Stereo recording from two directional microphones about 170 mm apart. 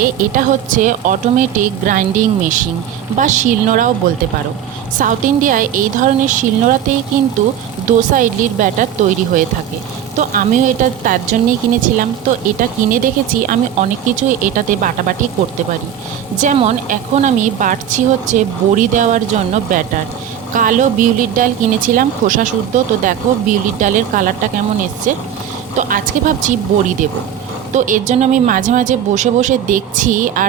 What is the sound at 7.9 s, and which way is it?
A woman's voice, 50° right (ahead or behind).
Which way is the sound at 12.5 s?
55° right (ahead or behind).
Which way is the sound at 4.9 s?
50° right (ahead or behind).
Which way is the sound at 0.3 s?
50° right (ahead or behind).